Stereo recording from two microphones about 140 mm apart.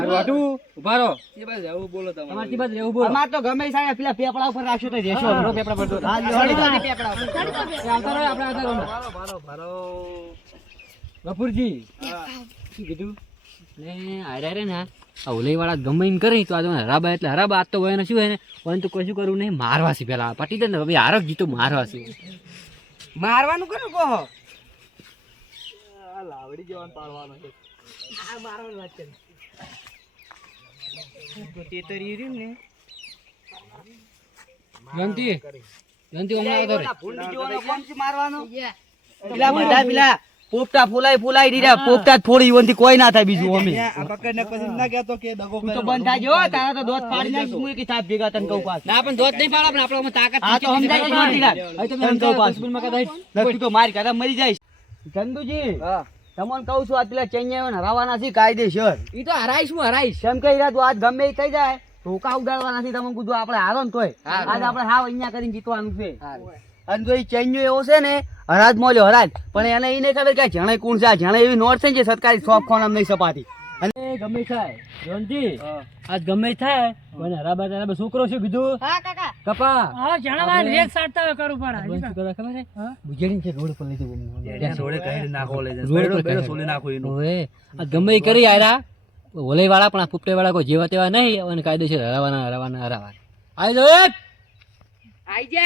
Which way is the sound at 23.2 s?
15° right (ahead or behind).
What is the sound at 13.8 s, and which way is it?
Speech, centre (ahead or behind).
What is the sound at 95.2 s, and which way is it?
Speech, 25° left (ahead or behind).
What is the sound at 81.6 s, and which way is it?
Speech, 20° right (ahead or behind).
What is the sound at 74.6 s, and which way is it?
Speech, 10° right (ahead or behind).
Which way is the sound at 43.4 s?
50° right (ahead or behind).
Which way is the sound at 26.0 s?
Centre (ahead or behind).